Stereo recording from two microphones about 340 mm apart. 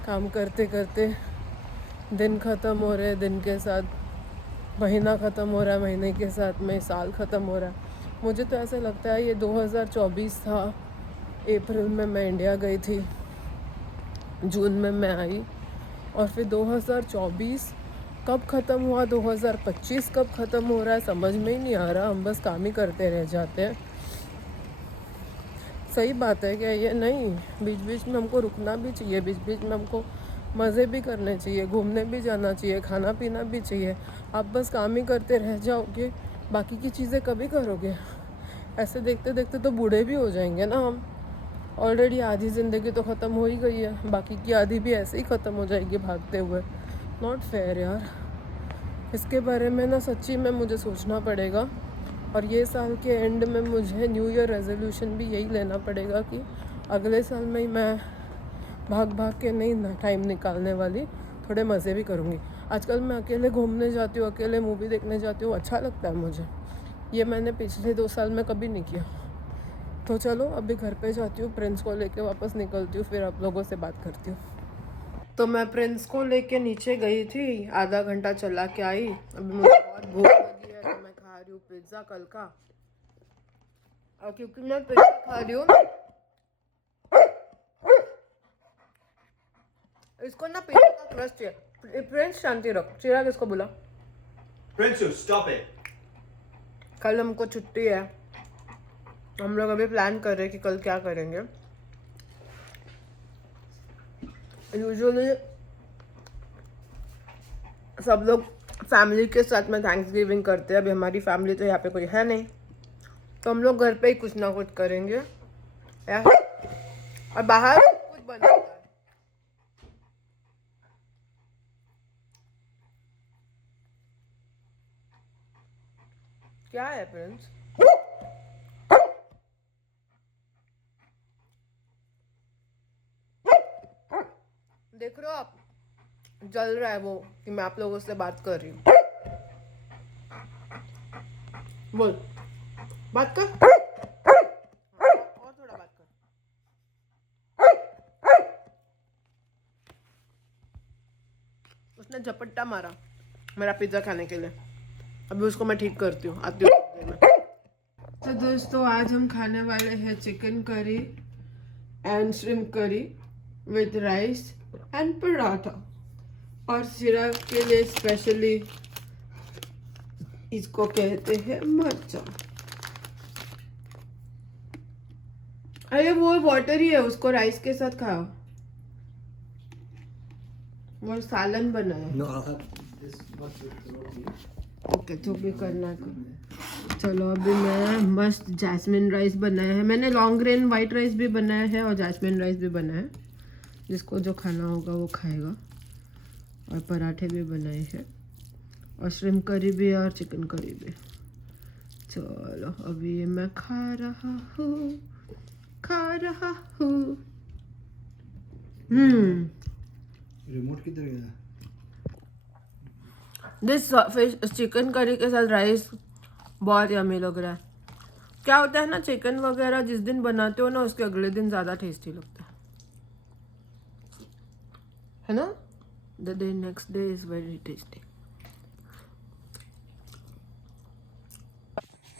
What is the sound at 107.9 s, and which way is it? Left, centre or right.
A woman's voice, centre.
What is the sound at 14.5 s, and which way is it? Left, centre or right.
Speech, centre.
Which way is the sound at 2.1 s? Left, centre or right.
Centre.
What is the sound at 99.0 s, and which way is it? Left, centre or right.
Speech, centre.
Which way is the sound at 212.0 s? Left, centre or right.
Centre.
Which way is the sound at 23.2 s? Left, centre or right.
Centre.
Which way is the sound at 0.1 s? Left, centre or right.
Centre.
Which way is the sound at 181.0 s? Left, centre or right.
Centre.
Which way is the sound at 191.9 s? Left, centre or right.
Centre.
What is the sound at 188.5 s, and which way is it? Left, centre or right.
Speech, centre.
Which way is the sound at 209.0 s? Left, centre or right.
Centre.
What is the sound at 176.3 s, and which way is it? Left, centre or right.
A man's voice, centre.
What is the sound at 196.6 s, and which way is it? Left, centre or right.
Speech, centre.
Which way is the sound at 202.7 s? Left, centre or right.
Centre.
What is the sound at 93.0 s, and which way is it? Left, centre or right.
Speech, centre.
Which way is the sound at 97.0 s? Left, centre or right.
Centre.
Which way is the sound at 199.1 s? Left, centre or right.
Centre.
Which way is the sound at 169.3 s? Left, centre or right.
Centre.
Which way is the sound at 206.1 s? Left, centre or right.
Centre.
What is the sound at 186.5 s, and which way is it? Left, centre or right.
Speech, centre.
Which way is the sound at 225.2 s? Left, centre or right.
Centre.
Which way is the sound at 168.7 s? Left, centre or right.
Centre.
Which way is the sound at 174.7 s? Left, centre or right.
Centre.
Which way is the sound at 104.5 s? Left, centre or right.
Centre.